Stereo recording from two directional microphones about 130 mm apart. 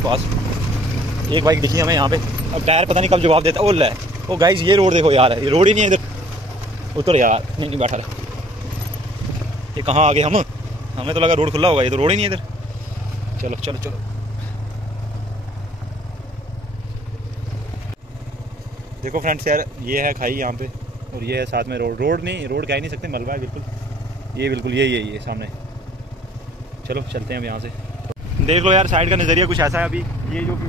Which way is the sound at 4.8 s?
55° right (ahead or behind).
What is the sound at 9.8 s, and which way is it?
Speech, 55° right (ahead or behind).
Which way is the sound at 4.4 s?
35° right (ahead or behind).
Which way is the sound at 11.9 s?
50° right (ahead or behind).